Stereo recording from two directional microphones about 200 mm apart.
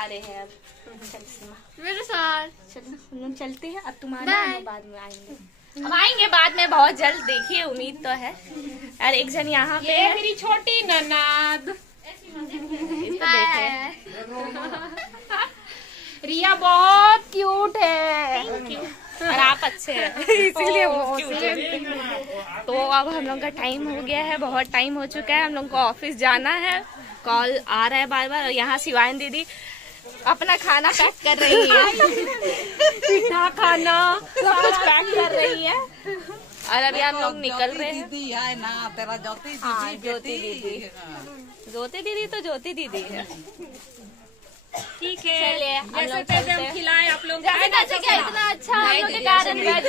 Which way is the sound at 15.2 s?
20° right (ahead or behind).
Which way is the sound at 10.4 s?
40° right (ahead or behind).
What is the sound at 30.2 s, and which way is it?
Speech, 10° left (ahead or behind).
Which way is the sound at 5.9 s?
5° left (ahead or behind).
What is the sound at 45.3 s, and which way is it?
A woman's voice, centre (ahead or behind).